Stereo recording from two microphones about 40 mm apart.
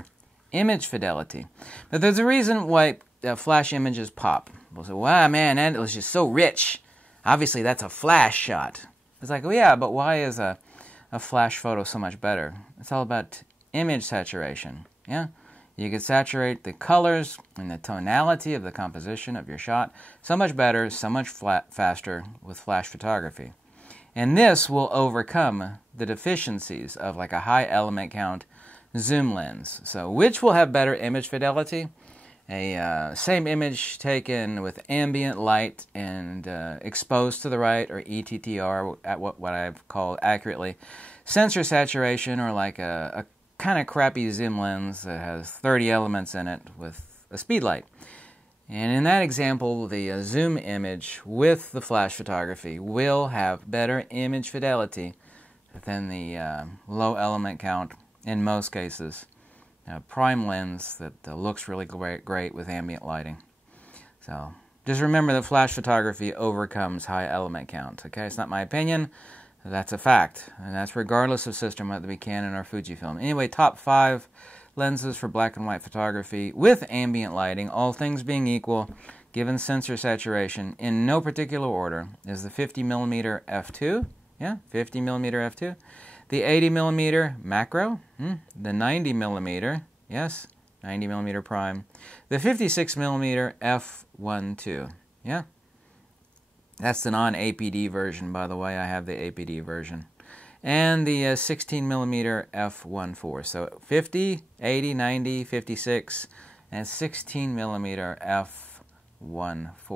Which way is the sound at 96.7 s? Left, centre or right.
Left.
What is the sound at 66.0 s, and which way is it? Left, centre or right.
Speech, left.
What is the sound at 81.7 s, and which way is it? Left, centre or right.
Speech, centre.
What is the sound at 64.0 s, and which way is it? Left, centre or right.
Speech, left.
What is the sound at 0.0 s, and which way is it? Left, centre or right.
Speech, left.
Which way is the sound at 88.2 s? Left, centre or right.
Left.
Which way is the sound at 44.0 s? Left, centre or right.
Left.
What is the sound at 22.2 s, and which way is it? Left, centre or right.
Speech, left.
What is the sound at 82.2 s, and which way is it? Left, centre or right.
Speech, left.